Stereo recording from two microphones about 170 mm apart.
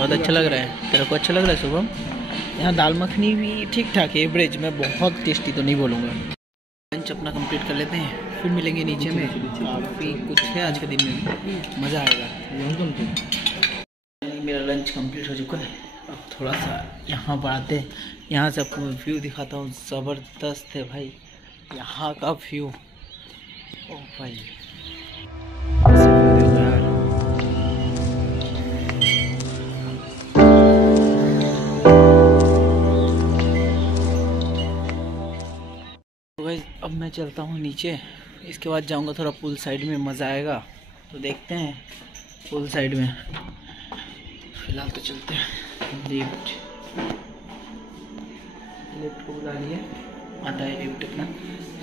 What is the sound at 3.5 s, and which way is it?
Speech, centre (ahead or behind).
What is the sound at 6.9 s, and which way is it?
Speech, 5° left (ahead or behind).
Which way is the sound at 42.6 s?
10° left (ahead or behind).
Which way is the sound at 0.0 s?
10° left (ahead or behind).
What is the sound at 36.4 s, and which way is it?
Speech, centre (ahead or behind).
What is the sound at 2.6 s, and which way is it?
Speech, 25° left (ahead or behind).